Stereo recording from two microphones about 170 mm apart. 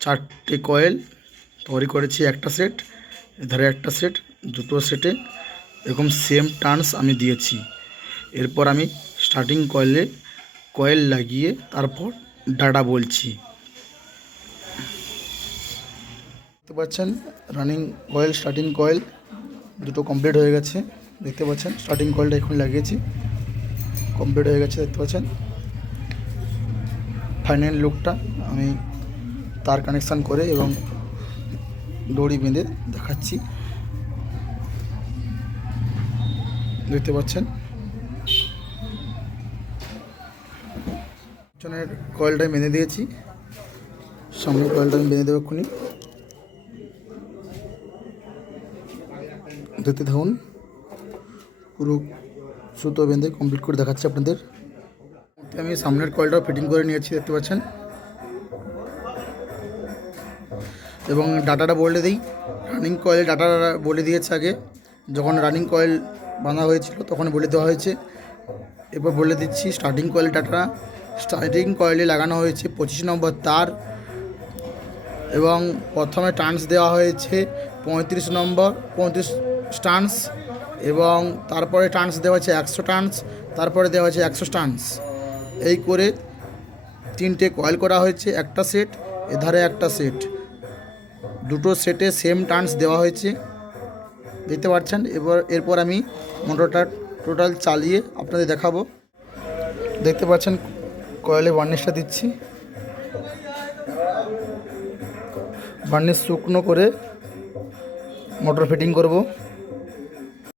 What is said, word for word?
চারটে কয়েল তৈরি করেছি, একটা সেট, এধারে একটা সেট, দুটো সেটে এরকম সেম টার্নস আমি দিয়েছি। এরপর আমি স্টার্টিং কয়েলে কয়েল লাগিয়ে তারপর ডাটা বলছি। দেখতে পাচ্ছেন রানিং কয়েল, স্টার্টিং কয়েল দুটো কমপ্লিট হয়ে গেছে। দেখতে পাচ্ছেন স্টার্টিং কয়েলটা এখন লাগিয়েছি, কমপ্লিট হয়ে গেছে। দেখতে পাচ্ছেন ফাইনাল লুকটা আমি তার কানেকশান করে এবং দড়ি বেঁধে দেখাচ্ছি। দেখতে পাচ্ছেন পিছনের কয়েলটা বেঁধে দিয়েছি, সামনের কয়েলটা আমি বেঁধে দেবো এক্ষুনি। দেখতে থাকুন, পুরো সুতো বেঁধে কমপ্লিট করে দেখাচ্ছি আপনাদের। আমি সামনের কয়েলটাও ফিটিং করে নিয়েছি, দেখতে পাচ্ছেন। এবং ডাটাটা বলে দিই, রানিং কয়েল ডাটাটা বলে দিয়েছে আগে, যখন রানিং কয়েল বাঁধা হয়েছিল তখন বলে দেওয়া হয়েছে। এরপর বলে দিচ্ছি স্টার্টিং কয়েল ডাটা। স্টার্টিং কয়েলে লাগানো হয়েছে পঁচিশ নম্বর তার এবং প্রথমে টার্নস দেওয়া হয়েছে পঁয়ত্রিশ নম্বর পঁয়ত্রিশ টার্নস এবং তারপরে টার্নস দেওয়া হয়েছে একশো টার্নস, তারপরে দেওয়া হয়েছে একশো টার্নস। এই করে তিনটে কয়েল করা হয়েছে, একটা সেট, এধারে একটা সেট, দুটো সেটে সেম টার্নস দেওয়া হয়েছে, দেখতে পাচ্ছেন। এবার এরপর আমি মোটরটা টোটাল চালিয়ে আপনাদের দেখাবো। দেখতে পাচ্ছেন কয়েলে বার্নিশটা দিচ্ছি, বার্নিশ শুকনো করে মোটর ফিটিং করব।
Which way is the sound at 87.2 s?
Centre (ahead or behind).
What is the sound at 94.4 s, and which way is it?
Speech, centre (ahead or behind).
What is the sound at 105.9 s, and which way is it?
A man's voice, 10° left (ahead or behind).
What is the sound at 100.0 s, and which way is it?
Speech, centre (ahead or behind).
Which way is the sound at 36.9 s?
5° left (ahead or behind).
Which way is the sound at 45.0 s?
25° left (ahead or behind).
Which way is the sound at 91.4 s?
Centre (ahead or behind).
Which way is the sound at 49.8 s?
30° left (ahead or behind).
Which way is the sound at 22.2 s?
5° left (ahead or behind).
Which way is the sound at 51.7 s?
25° left (ahead or behind).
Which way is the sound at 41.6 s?
10° left (ahead or behind).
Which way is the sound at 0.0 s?
5° left (ahead or behind).